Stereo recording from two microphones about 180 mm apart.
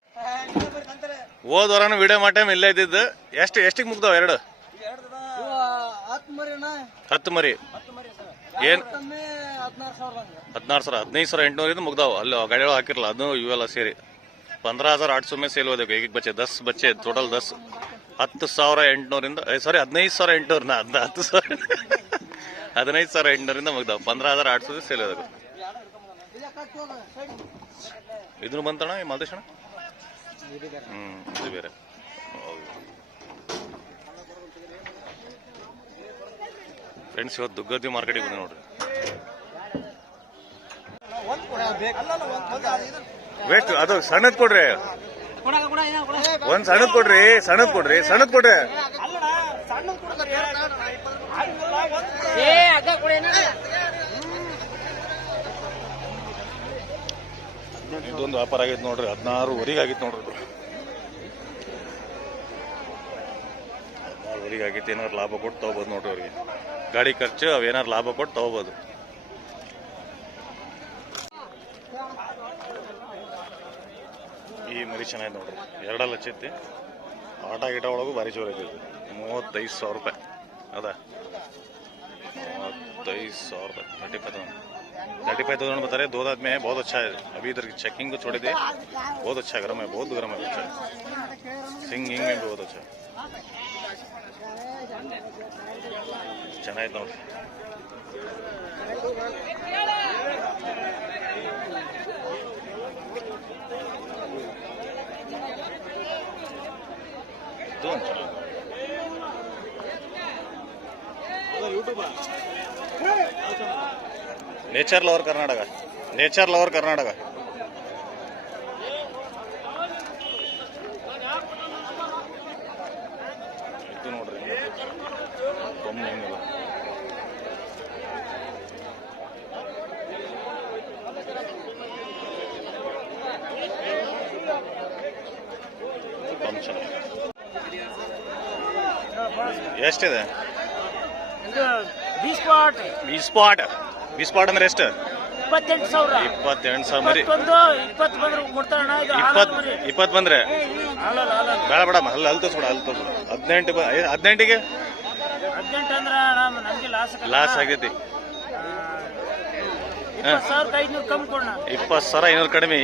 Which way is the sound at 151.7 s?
Centre (ahead or behind).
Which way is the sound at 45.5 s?
45° right (ahead or behind).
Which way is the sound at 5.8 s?
25° right (ahead or behind).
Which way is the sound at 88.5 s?
35° right (ahead or behind).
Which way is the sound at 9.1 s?
20° right (ahead or behind).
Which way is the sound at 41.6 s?
60° left (ahead or behind).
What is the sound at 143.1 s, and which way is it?
A man's voice, 10° left (ahead or behind).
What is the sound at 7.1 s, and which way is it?
Speech, 5° right (ahead or behind).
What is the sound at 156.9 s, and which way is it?
A man's voice, centre (ahead or behind).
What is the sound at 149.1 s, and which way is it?
A man's voice, centre (ahead or behind).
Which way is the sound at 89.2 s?
Centre (ahead or behind).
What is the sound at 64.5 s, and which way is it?
A man's voice, centre (ahead or behind).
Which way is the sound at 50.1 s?
60° left (ahead or behind).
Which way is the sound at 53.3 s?
65° left (ahead or behind).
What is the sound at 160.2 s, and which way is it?
A man's voice, centre (ahead or behind).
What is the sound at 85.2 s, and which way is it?
A man's voice, 5° right (ahead or behind).